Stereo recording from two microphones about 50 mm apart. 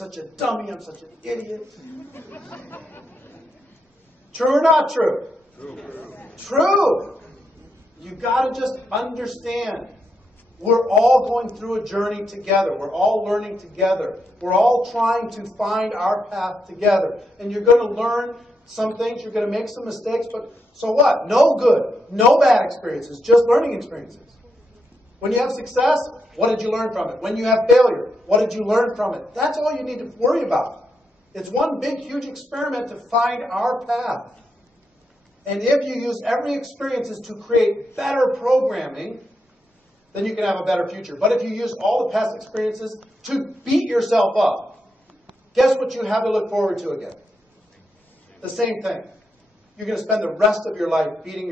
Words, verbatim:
such a dummy, I'm such an idiot. True or not true? True. True. You got to just understand. We're all going through a journey together. We're all learning together. We're all trying to find our path together. And you're going to learn some things. You're going to make some mistakes. But so what? No good. No bad experiences. Just learning experiences. When you have success, what did you learn from it? When you have failure, what did you learn from it? That's all you need to worry about. It's one big, huge experiment to find our path. And if you use every experience to create better programming, then you can have a better future. But if you use all the past experiences to beat yourself up, guess what you have to look forward to again? The same thing. You're going to spend the rest of your life beating yourself up.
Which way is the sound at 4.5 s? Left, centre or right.
Centre.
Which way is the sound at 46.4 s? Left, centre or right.
Centre.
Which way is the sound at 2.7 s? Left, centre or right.
Left.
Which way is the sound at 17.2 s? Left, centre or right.
Centre.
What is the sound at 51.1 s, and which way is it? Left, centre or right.
A man's voice, centre.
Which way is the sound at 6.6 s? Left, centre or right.
Centre.